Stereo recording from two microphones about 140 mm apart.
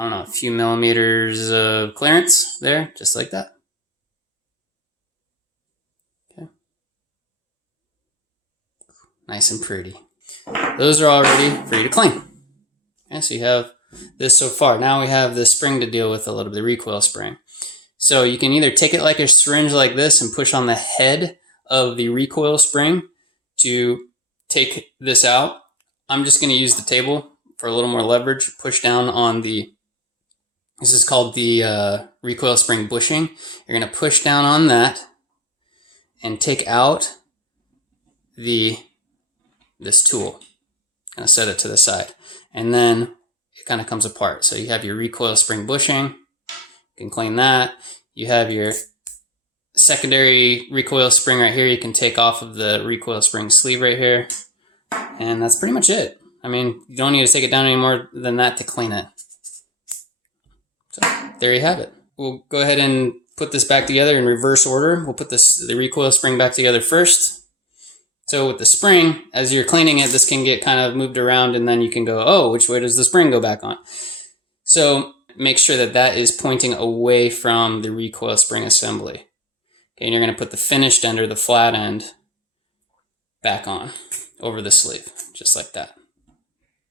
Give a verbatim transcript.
I don't know, a few millimeters of clearance there, just like that. Okay. Nice and pretty. Those are all ready for you to clean. Okay, so you have this so far. Now we have the spring to deal with a little bit, the recoil spring. So you can either take it like a syringe like this and push on the head of the recoil spring to take this out. I'm just going to use the table for a little more leverage. Push down on the, this is called the uh, recoil spring bushing. You're going to push down on that and take out the this tool. I'm going to set it to the side. And then it kind of comes apart. So you have your recoil spring bushing. You can clean that. You have your secondary recoil spring right here. You can take off of the recoil spring sleeve right here. And that's pretty much it. I mean, you don't need to take it down any more than that to clean it. So there you have it. We'll go ahead and put this back together in reverse order. We'll put this the recoil spring back together first. So with the spring, as you're cleaning it, this can get kind of moved around, and then you can go, oh, which way does the spring go back on? So make sure that that is pointing away from the recoil spring assembly. Okay, and you're going to put the finished end or the flat end back on over the sleeve, just like that.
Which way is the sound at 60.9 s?
40° left (ahead or behind).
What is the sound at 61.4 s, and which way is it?
Speech, 40° left (ahead or behind).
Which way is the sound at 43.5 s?
35° left (ahead or behind).